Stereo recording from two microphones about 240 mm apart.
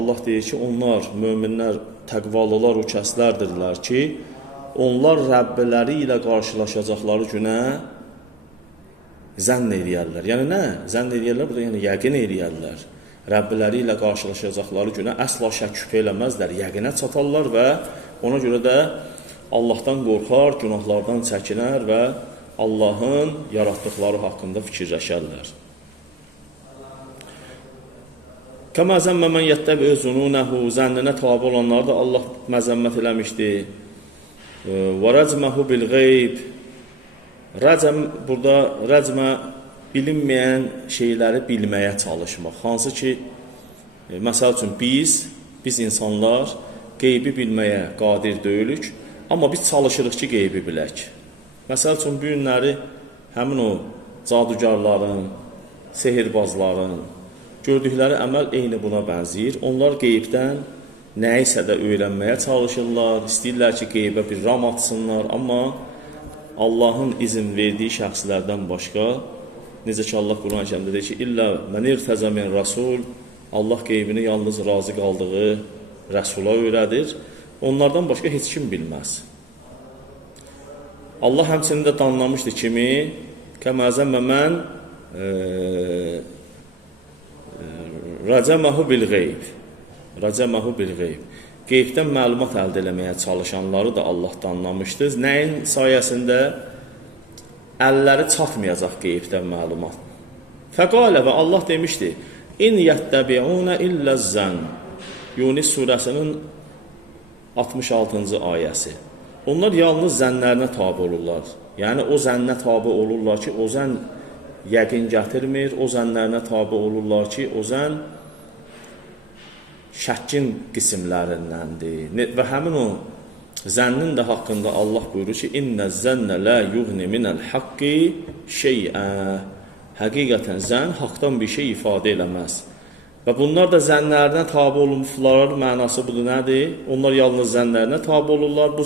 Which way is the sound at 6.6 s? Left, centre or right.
Right.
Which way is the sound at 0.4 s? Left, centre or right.
Right.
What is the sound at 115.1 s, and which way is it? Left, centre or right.
Speech, right.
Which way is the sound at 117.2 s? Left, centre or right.
Right.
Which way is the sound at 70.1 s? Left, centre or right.
Right.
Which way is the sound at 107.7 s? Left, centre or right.
Right.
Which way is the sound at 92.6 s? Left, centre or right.
Right.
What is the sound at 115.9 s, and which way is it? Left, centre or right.
A man's voice, right.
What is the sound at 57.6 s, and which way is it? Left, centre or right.
A man's voice, right.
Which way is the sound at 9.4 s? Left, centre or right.
Right.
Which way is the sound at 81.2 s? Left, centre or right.
Right.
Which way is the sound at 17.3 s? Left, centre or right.
Right.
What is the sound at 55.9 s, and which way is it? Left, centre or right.
A man's voice, right.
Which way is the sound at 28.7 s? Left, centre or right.
Right.